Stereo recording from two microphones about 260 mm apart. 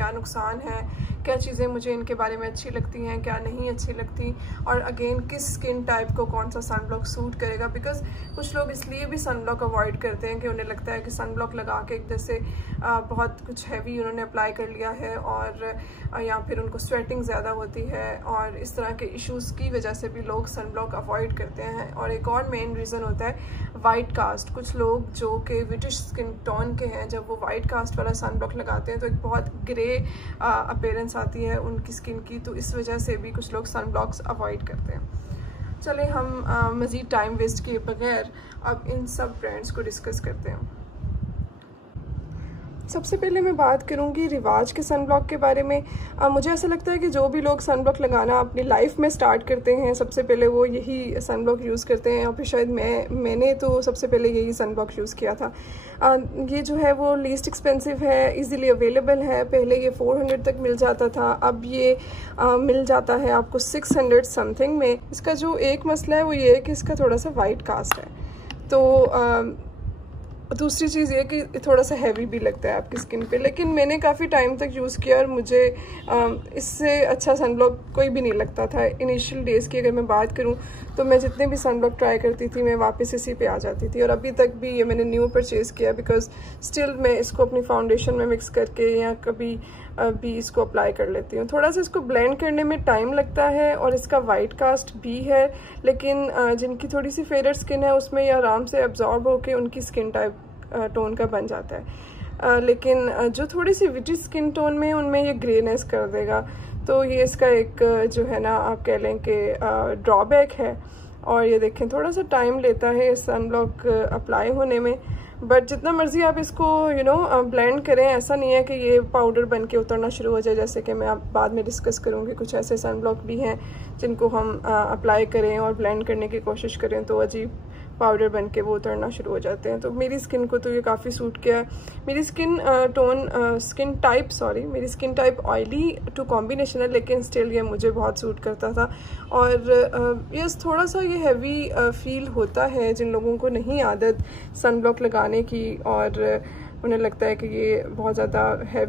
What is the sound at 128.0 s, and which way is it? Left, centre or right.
A woman's voice, centre.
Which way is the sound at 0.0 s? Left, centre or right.
Centre.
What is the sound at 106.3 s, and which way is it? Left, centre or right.
A woman's voice, centre.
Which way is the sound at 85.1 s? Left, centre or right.
Centre.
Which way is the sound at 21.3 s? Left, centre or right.
Centre.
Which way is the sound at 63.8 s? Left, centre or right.
Centre.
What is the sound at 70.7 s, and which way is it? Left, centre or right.
Speech, centre.